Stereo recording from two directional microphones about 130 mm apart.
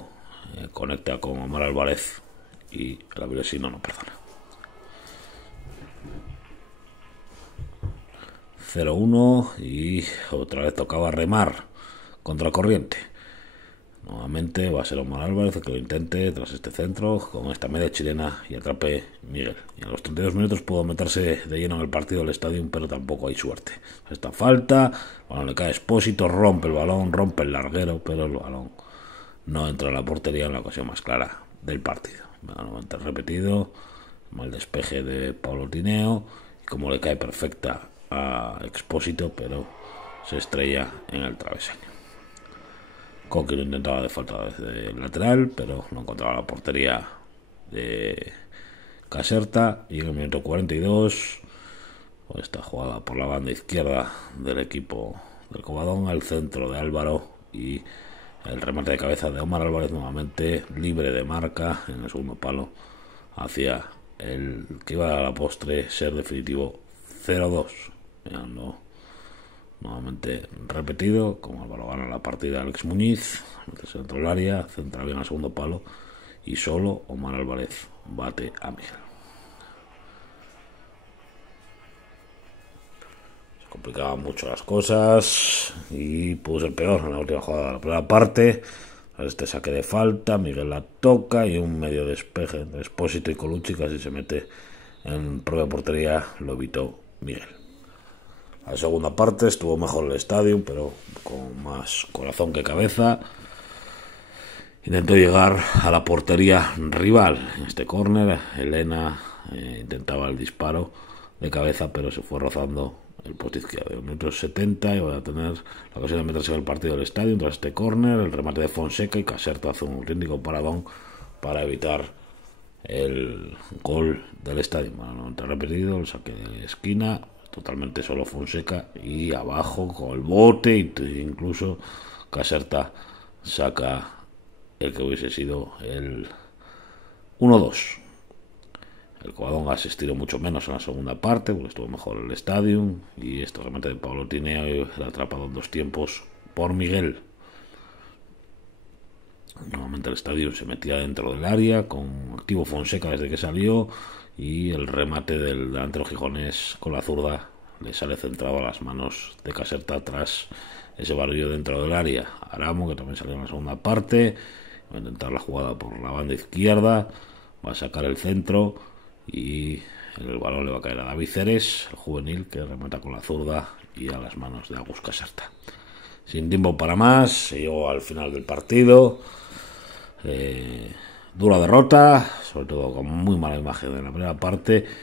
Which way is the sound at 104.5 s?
25° left (ahead or behind).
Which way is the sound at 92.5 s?
5° left (ahead or behind).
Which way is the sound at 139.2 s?
30° left (ahead or behind).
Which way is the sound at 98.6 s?
20° left (ahead or behind).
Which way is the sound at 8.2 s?
30° left (ahead or behind).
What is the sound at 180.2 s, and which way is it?
Speech, 40° left (ahead or behind).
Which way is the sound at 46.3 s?
25° left (ahead or behind).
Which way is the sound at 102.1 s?
40° left (ahead or behind).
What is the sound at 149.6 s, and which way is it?
Speech, 30° left (ahead or behind).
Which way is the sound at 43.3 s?
25° left (ahead or behind).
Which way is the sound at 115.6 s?
30° left (ahead or behind).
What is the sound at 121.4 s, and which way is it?
Speech, 35° left (ahead or behind).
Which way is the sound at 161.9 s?
30° left (ahead or behind).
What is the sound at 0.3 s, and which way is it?
Speech, 25° left (ahead or behind).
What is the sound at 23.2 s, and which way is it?
Speech, 25° left (ahead or behind).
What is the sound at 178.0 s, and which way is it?
Speech, 30° left (ahead or behind).